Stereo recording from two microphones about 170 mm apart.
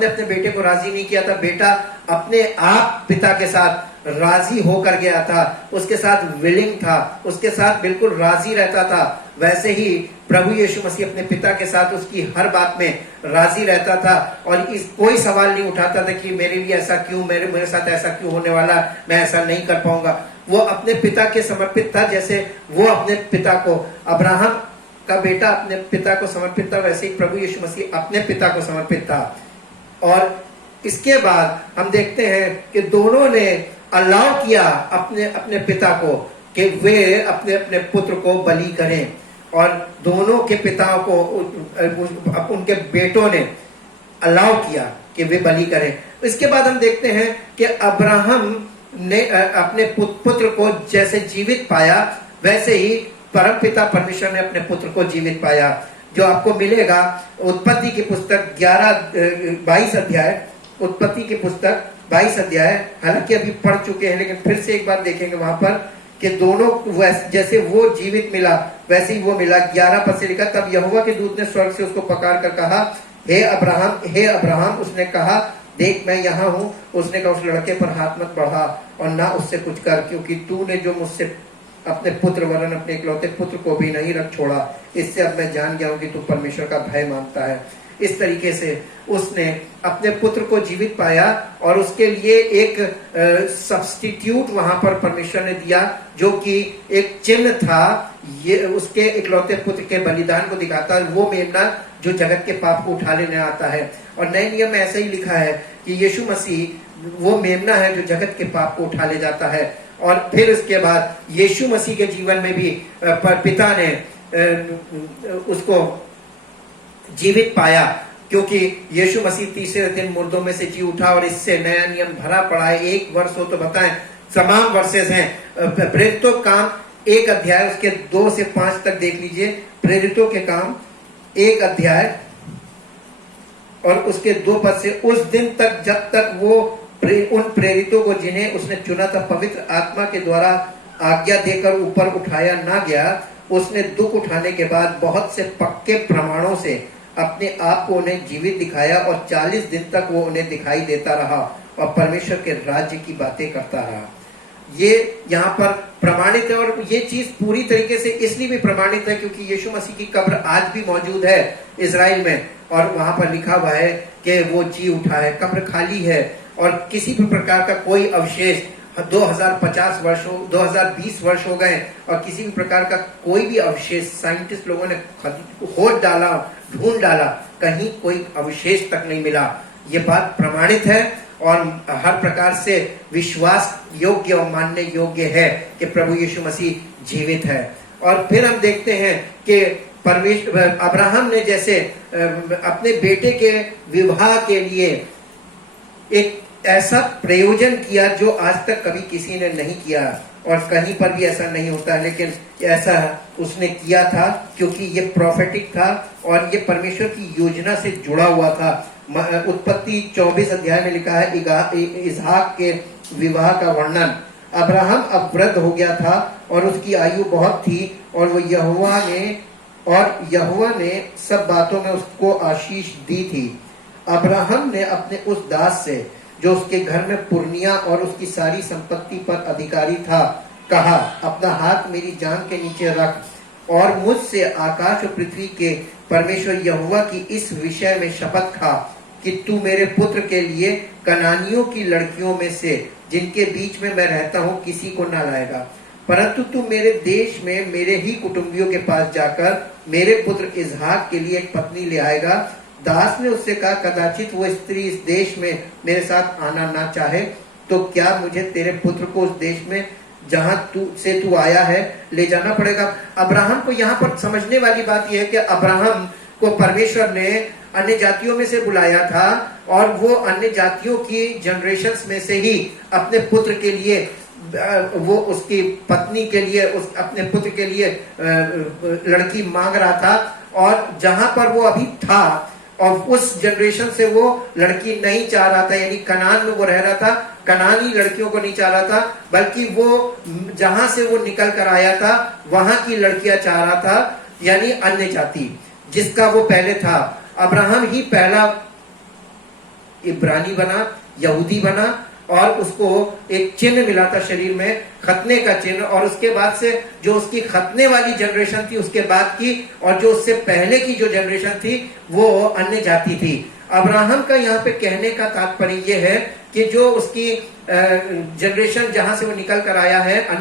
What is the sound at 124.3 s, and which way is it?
Speech, 55° left (ahead or behind).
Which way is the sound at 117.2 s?
55° left (ahead or behind).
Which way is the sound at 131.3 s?
60° left (ahead or behind).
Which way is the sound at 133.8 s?
55° left (ahead or behind).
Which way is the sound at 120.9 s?
60° left (ahead or behind).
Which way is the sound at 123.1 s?
60° left (ahead or behind).